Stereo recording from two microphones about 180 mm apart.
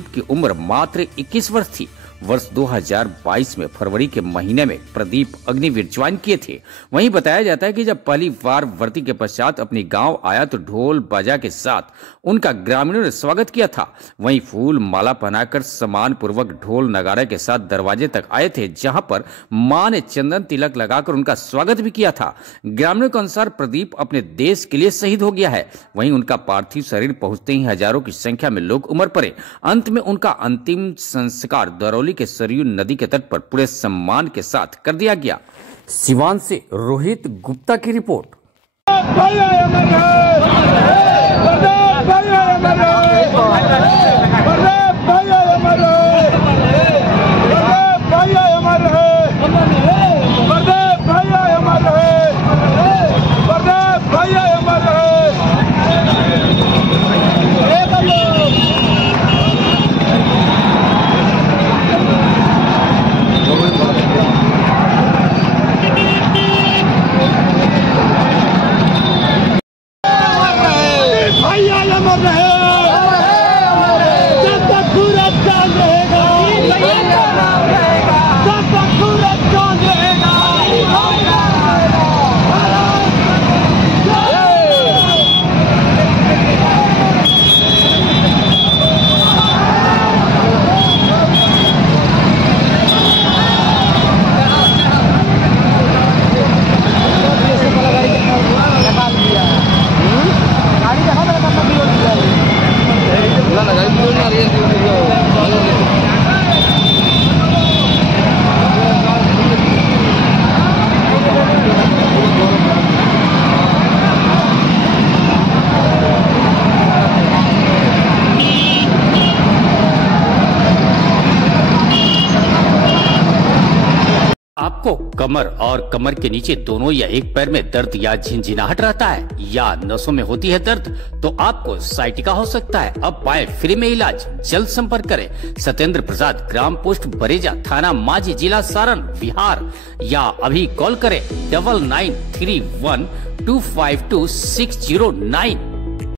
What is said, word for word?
की उम्र मात्र इक्कीस वर्ष थी। वर्ष दो हज़ार बाईस में फरवरी के महीने में प्रदीप अग्निवीर ज्वाइन किए थे। वहीं बताया जाता है कि जब पहली बार वर्दी के पश्चात अपने गांव आया तो ढोल बाजा के साथ उनका ग्रामीणों ने स्वागत किया था। वहीं फूल माला पहनाकर सम्मान पूर्वक ढोल नगाड़े के साथ दरवाजे तक आए थे, जहां पर मां ने चंदन तिलक लगाकर उनका स्वागत भी किया था। ग्रामीणों के अनुसार प्रदीप अपने देश के लिए शहीद हो गया है। वहीं उनका पार्थिव शरीर पहुंचते ही हजारों की संख्या में लोग उमड़ पड़े। अंत में उनका अंतिम संस्कार दरौली के सरयू नदी के तट पर पूरे सम्मान के साथ कर दिया गया। सिवान से रोहित गुप्ता की रिपोर्ट। आपको कमर और कमर के नीचे दोनों या एक पैर में दर्द या झिनझिनाहट रहता है या नसों में होती है दर्द, तो आपको साइटिका हो सकता है। अब पाए फ्री में इलाज, जल्द संपर्क करें। सत्येंद्र प्रसाद, ग्राम पोस्ट बरेजा, थाना मांझी, जिला सारण, बिहार, या अभी कॉल करें double nine three one two five to six zero nine.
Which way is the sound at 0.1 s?
40° right (ahead or behind).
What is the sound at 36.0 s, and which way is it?
Speech, 20° right (ahead or behind).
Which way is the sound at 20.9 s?
40° right (ahead or behind).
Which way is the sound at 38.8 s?
10° left (ahead or behind).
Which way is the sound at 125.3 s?
50° right (ahead or behind).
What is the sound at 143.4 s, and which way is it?
A man's voice, 50° right (ahead or behind).